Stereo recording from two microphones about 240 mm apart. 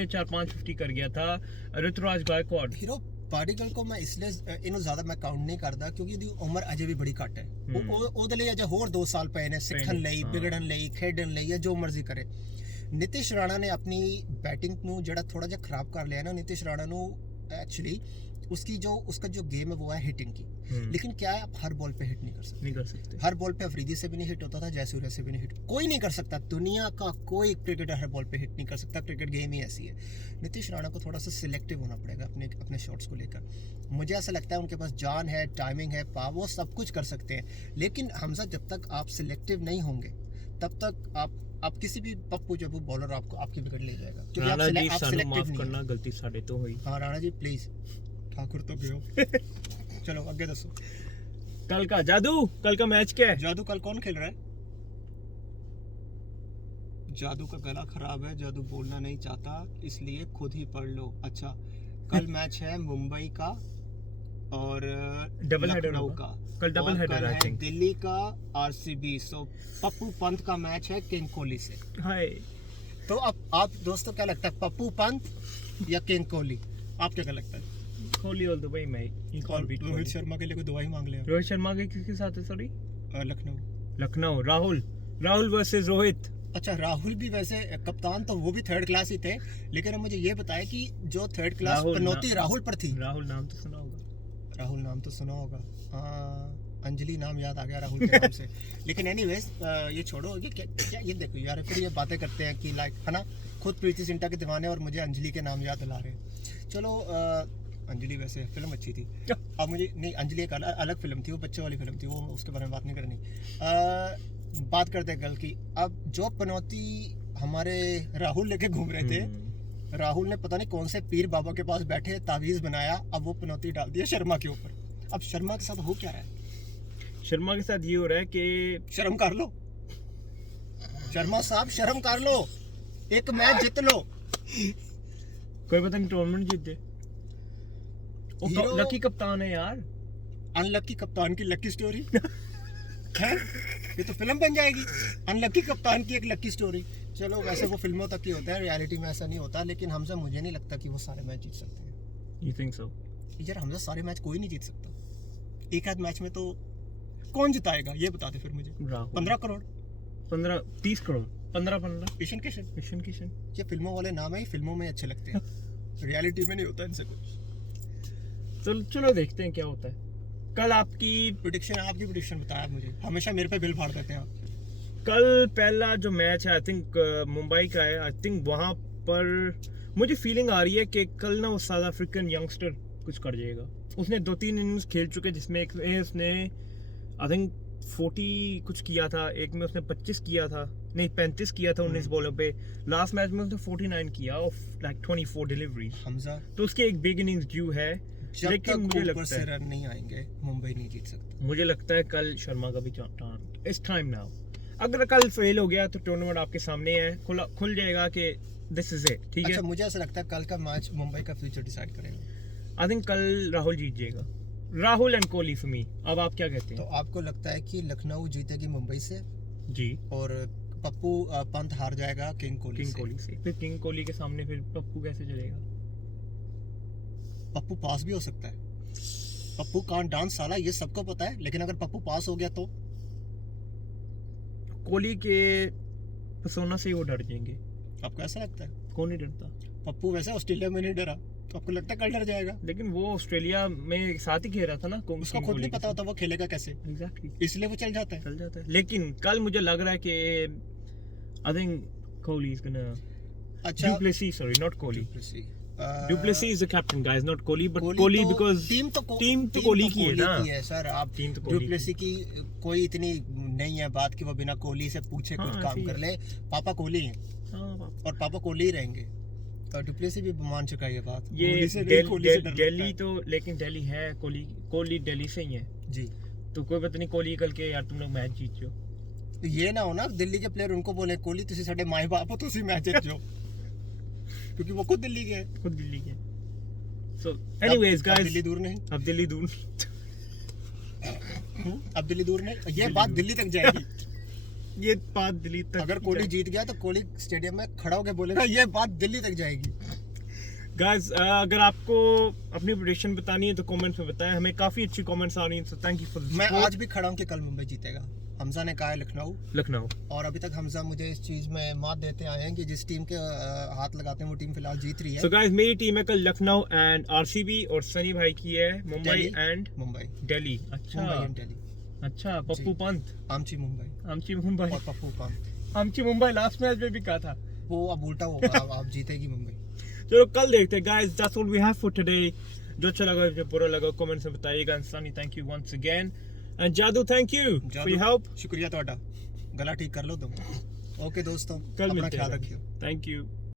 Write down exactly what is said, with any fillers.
चार पाँच फिफ्टी कर गया था ऋतुराज गायकवाड़। हीरो पार्टिकल को मैं इसलिए इनू ज्यादा मैं काउंट नहीं करता क्योंकि ਉਹਦੀ ਉਮਰ ਅਜੇ ਵੀ ਬੜੀ ਘੱਟ ਹੈ। ਉਹ ਉਹਦੇ ਲਈ ਅਜੇ ਹੋਰ दो ਸਾਲ ਪਏ ਨੇ ਸਿੱਖਣ ਲਈ, ਵਿਗੜਨ ਲਈ, ਖੇਡਣ ਲਈ ਜਾਂ ਜੋ ਮਰਜ਼ੀ ਕਰੇ। ਨਿਤਿਸ਼ ਰਾਣਾ ਨੇ ਆਪਣੀ बैटिंग ਨੂੰ ਜਿਹੜਾ ਥੋੜਾ ਜਿਹਾ ਖਰਾਬ ਕਰ ਲਿਆ ना, नितिश राणा ਨੂੰ एक्चुअली उसकी जो उसका जो गेम है वो है हिटिंग की, लेकिन क्या है आप हर बॉल पे हिट नहीं कर सकते नहीं कर सकते हर बॉल पे अफरीदी से भी नहीं हिट होता था, जयसूर्या से भी नहीं हिट, कोई नहीं कर सकता। दुनिया का कोई क्रिकेटर हर बॉल पे हिट नहीं कर सकता, क्रिकेट गेम ही ऐसी है। नितिश राणा को थोड़ा सा सिलेक्टिव होना पड़ेगा अपने अपने शॉट्स को लेकर। मुझे ऐसा लगता है उनके पास जान है, टाइमिंग है, पावर, वो सब कुछ कर सकते हैं, लेकिन हमजा जब तक आप सिलेक्टिव नहीं होंगे तब तक आप आप किसी भी पप्पू जब बॉलर आपको आपकी विकेट ले जाएगा क्योंकि आप सिलेक्टिव नहीं करना, गलती साडे तो हुई। हाँ राणा जी प्लीज ठाकुर तो गयो। चलो आगे दसो। कल का जादू, कल का मैच क्या है? जादू कल कौन खेल रहा है? जादू का गला खराब है, जादू बोलना नहीं चाहता इसलिए खुद ही पढ़ लो। अच्छा कल मैच है मुंबई का और डबल हेडर का, कल डबल हेडर है दिल्ली का आरसीबी। सो पप्पू पंत का मैच है किंग कोहली से। हाय तो अब आप दोस्तों क्या लगता है, पप्पू पंत या किंग कोहली? आप क्या लगता है? कोहली ऑल द वे मैं रोहित शर्मा के लिए कोई दवाई मांग ले। रोहित शर्मा के किसके साथ है? Sorry Lucknow Lucknow Rahul Rahul versus Rohit. अच्छा राहुल भी वैसे कप्तान तो वो भी थर्ड क्लास ही थे, लेकिन मुझे ये बताया कि जो थर्ड क्लास पनौती राहुल पर थी। राहुल नाम तो सुना होगा, राहुल नाम तो सुना होगा हाँ, अंजलि नाम याद आ गया राहुल के नाम से। लेकिन एनीवेज ये छोड़ो, ये क्या, क्या ये देखो यार फिर ये बातें करते हैं कि लाइक है ना, खुद प्रीति जिंटा के दीवाने और मुझे अंजलि के नाम याद दिला रहे हैं। चलो आ, अंजलि वैसे फिल्म अच्छी थी। अब मुझे नहीं, अंजलि एक अलग फिल्म थी, वो बच्चे वाली फिल्म थी, वो उसके बारे में बात नहीं करनी। आ, बात करते हैं कल की। अब जो पनौती हमारे राहुल लेके घूम रहे थे, राहुल ने पता नहीं कौन से पीर बाबा के पास बैठे तावीज बनाया, अब वो पनौती डाल दिया शर्मा के ऊपर। अब शर्मा के साथ हो क्या रहा है? शर्मा के साथ ये हो रहा है कि शर्म कर लो शर्मा साहब, शर्म कर लो, एक मैच जीत लो। कोई पता नहीं टूर्नामेंट जीत दे। वो लकी कप्तान है यार। अनलकी कप्तान की लकी स्टोरी है, ये तो फिल्म बन जाएगी, अनलकी कप्तान की एक लकी स्टोरी। चलो वैसे वो फिल्मों तक ही होता है, रियलिटी में ऐसा नहीं होता, लेकिन हमसे मुझे नहीं लगता कि वो सारे मैच जीत सकते हैं। You think so? यार हमसे सारे मैच कोई नहीं जीत सकता, एक आध मैच में तो कौन जिताएगा ये बता दे फिर मुझे। पंद्रह करोड़ पंद्रह तीस करोड़ पंद्रह पंद्रह ईशन किशन ईशन किशन ये फिल्मों वाले नाम है, फिल्मों में अच्छे लगते हैं, रियलिटी में नहीं होता इनसे कुछ। चलो चलो देखते हैं क्या होता है। कल आपकी प्रेडिक्शन, आपकी प्रेडिक्शन बताया मुझे, हमेशा मेरे पे बिल फाड़ देते हैं आप। कल पहला जो मैच है आई थिंक मुंबई का है, आई थिंक वहाँ पर मुझे फीलिंग आ रही है कि कल ना वो साउथ अफ्रीकन यंगस्टर कुछ कर जाएगा। उसने दो तीन इनिंग्स खेल चुके जिसमें एक में उसने आई थिंक चालीस कुछ किया था, एक में उसने पच्चीस किया था, नहीं पैंतीस किया था उन्नीस बॉलों पे। लास्ट मैच में उसने उनचास किया ऑफ लाइक चौबीस डिलीवरी हमजा, तो उसके एक बिग इनिंग्स ड्यू है। लेकिन मुझे लगता है रन नहीं आएंगे, मुंबई नहीं जीत सकती। मुझे लगता है कल शर्मा का भी चांस इस टाइम नाउ, अगर कल फेल हो गया तो टूर्नामेंट आपके सामने है, खुला खुल जाएगा कि दिस इज इट, ठीक है। अच्छा, मुझे ऐसा लगता है कल का मैच मुंबई का फ्यूचर डिसाइड करेगा। आई थिंक कल राहुल जीत जाएगा, Rahul and Kohli for me. अब आप क्या कहते हैं? तो आपको लगता है कि लखनऊ जीतेगी मुंबई से जी, और पप्पू पंत हार जाएगा किंग कोहली किंग कोहली से। फिर किंग कोहली के सामने फिर पप्पू कैसे चलेगा? पप्पू पास भी हो सकता है, पप्पू कांट डांस साला, ये सबको पता है। लेकिन अगर पप्पू पास हो गया तो कोहली के पसोना से वो डर जाएंगे। आपको ऐसा लगता है? कौन नहीं डरता? पप्पू वैसे ऑस्ट्रेलिया में नहीं डरा, तो आपको लगता है कल डर जाएगा? लेकिन वो ऑस्ट्रेलिया में साथ ही खेल रहा था ना, उसको खुद नहीं पता होता वो खेलेगा कैसे। एग्जैक्टली, इसलिए वो चल जाता है चल जाता है लेकिन कल मुझे लग रहा है कि I think Kohli is gonna अच्छा du Plessis sorry not Kohli du Plessis is the captain guys, not Kohli but Kohli because team तो टीम तो कोहली की है ना सर। आप टीम तो डुप्लेसी की कोई इतनी नहीं है बात कि वो बिना कोहली से पूछे कुछ काम कर ले। पापा कोहली हैं और पापा कोहली ही रहेंगे, और डुप्लेसी भी मान चुका है ये बात। ये दिल्ली तो लेकिन दिल्ली है कोहली कोहली दिल्ली से ही है जी, तो कोई बात नहीं कोहली कल के यार तुम लोग मैच जीत जाओ। ये ना हो ना दिल्ली के प्लेयर उनको बोले कोहली तुसी साडे माए बाप हो, तुसी मैच जीत जाओ क्योंकि वो खुद दिल्ली के हैं खुद दिल्ली के। सो एनीवेज गाइस, दिल्ली दूर नहीं, अब दिल्ली दूर अब दिल्ली दूर नहीं, ये बात दिल्ली तक जाएगी ये बात दिल्ली तक। अगर कोहली जीत गया तो कोहली स्टेडियम में खड़ा होकर बोलेगा ये बात दिल्ली तक जाएगी। गाइस, अगर आपको अपनी प्रेडिक्शन बतानी है तो कमेंट्स में बताएं, हमें काफी अच्छी कमेंट्स आ रही हैं, so thank you for the support. मैं आज भी खड़ा हूं कि कल मुंबई जीतेगा। हमजा ने कहा है लखनऊ लखनऊ और अभी तक हमजा मुझे इस चीज में मात देते आए हैं कि जिस टीम के हाथ लगाते हैं वो टीम फिलहाल जीत रही है। सो गाइस, मेरी टीम है कल लखनऊ एंड आरसीबी, और सनी भाई की है मुंबई एंड मुंबई दिल्ली। अच्छा मुंबई एंड दिल्ली, अच्छा पप्पू पंत आमची मुंबई आमची मुंबई और पप्पू पंत आमची मुंबई लास्ट मैच में भी कहा था, वो अब उल्टा होगा आप जीतेगी मुंबई। चलो कल देखते हैं guys, that's all we have for today. जो अच्छा लगा जो बुरा लगा कमेंट्स में बताइएगा। Sunny thank you once again and जादू thank you for your help. शुक्रिया ਤੁਹਾਡਾ, गला ठीक कर लो तुम। ओके दोस्तों, अपना ख्याल रखियो। Thank you.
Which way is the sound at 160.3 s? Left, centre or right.
Centre.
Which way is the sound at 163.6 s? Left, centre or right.
Centre.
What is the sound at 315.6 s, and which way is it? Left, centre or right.
Speech, right.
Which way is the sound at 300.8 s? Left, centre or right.
Centre.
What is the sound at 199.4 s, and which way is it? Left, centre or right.
Speech, centre.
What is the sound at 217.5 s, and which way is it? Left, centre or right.
Speech, centre.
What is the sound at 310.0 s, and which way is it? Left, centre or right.
Speech, centre.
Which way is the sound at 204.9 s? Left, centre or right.
Centre.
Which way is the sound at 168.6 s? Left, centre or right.
Centre.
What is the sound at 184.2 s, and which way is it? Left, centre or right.
A man's voice, centre.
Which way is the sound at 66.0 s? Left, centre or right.
Centre.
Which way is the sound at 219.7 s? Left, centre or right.
Centre.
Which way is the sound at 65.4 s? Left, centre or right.
Centre.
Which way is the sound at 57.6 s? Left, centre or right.
Centre.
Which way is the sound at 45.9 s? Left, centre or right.
Centre.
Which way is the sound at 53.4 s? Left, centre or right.
Centre.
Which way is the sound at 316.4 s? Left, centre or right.
Centre.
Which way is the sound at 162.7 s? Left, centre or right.
Centre.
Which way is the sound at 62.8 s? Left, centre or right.
Centre.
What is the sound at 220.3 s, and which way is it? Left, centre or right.
Speech, centre.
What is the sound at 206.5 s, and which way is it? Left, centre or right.
Speech, centre.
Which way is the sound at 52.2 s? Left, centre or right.
Centre.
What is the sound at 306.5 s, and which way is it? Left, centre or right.
Speech, centre.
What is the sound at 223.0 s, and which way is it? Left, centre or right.
Speech, centre.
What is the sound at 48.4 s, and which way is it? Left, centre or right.
Speech, centre.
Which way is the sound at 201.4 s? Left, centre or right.
Centre.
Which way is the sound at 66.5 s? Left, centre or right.
Centre.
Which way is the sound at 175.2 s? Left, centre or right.
Centre.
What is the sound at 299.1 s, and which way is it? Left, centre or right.
Speech, centre.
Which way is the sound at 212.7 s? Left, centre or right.
Centre.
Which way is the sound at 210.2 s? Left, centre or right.
Centre.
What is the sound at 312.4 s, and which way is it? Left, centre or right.
Speech, centre.